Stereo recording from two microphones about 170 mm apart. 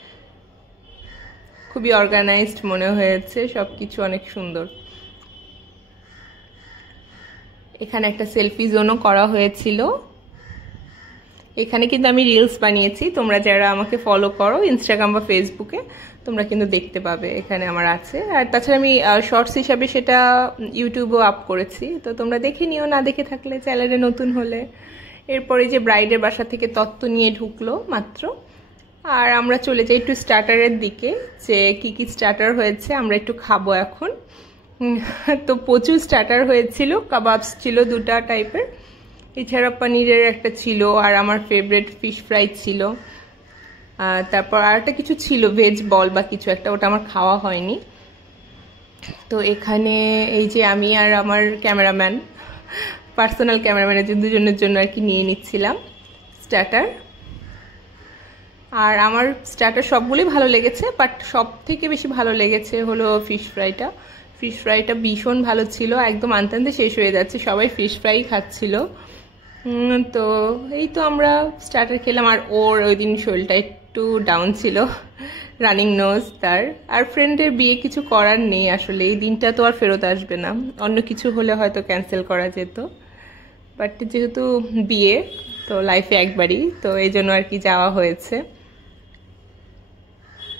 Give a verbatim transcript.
খুবই অর্গানাইজড মনে হয়েছে, সবকিছু অনেক সুন্দর। এখানে একটা সেলফি জোনও করা হয়েছিল। এখানে কিন্তু আমি রিলস বানিয়েছি, তোমরা যারা আমাকে ফলো করো ইনস্টাগ্রাম বা ফেসবুকে তোমরা কিন্তু দেখতে পাবে, এখানে আমার আছে। আর তাছাড়া আমি শর্টস হিসাবে সেটা ইউটিউবেও আপ করেছি, তো তোমরা দেখে নিও না দেখে থাকলে, চ্যানেলে নতুন হলে। এরপরে যে ব্রাইডের বাসা থেকে তত্ত্ব নিয়ে ঢুকলো মাত্র, আর আমরা চলে যাই একটু স্টার্টারের দিকে, যে কি কি স্টার্টার হয়েছে আমরা একটু খাবো এখন। তো প্রচুর স্টার্টার হয়েছিল, কাবাবস ছিল দুটা টাইপের, এছাড়া পনিরের একটা ছিল, আর আমার ফেভারিট ফিশ ফ্রাই ছিল। তারপর আর একটা কিছু ছিল ভেজ বল বা কিছু একটা, ওটা আমার খাওয়া হয়নি। তো এখানে এই যে আমি আর আমার ক্যামেরাম্যান, পার্সোনাল ক্যামেরাম্যানের যে দুজনের জন্য আর কি নিয়ে নিচ্ছিলাম স্টার্টার। আর আমার স্টার্টার সবগুলোই ভালো লেগেছে, বাট সব থেকে বেশি ভালো লেগেছে হলো ফিশ ফ্রাইটা। ফিশ ফ্রাইটা ভীষণ ভালো ছিল, একদম আনতে আনতে শেষ হয়ে যাচ্ছে, সবাই ফিশ ফ্রাই খাচ্ছিল। তো এই তো আমরা স্টার্টার খেলাম। আর ওর ওই দিন শরীরটা একটু ডাউন ছিল, রানিং নোজ তার। আর ফ্রেন্ডের বিয়ে কিছু করার নেই আসলে, এই দিনটা তো আর ফেরত আসবে না, অন্য কিছু হলে হয়তো ক্যান্সেল করা যেত, বাট যেহেতু বিয়ে তো লাইফে একবারই, তো এই জন্য আর কি যাওয়া হয়েছে।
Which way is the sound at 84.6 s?
5° right (ahead or behind).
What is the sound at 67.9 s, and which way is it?
A woman's voice, 25° right (ahead or behind).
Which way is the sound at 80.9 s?
30° right (ahead or behind).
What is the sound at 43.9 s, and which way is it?
A woman's voice, 20° right (ahead or behind).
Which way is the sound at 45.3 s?
20° right (ahead or behind).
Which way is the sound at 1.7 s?
20° right (ahead or behind).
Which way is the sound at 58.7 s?
20° right (ahead or behind).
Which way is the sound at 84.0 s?
25° right (ahead or behind).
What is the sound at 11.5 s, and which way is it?
A woman's voice, 20° right (ahead or behind).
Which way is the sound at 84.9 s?
20° right (ahead or behind).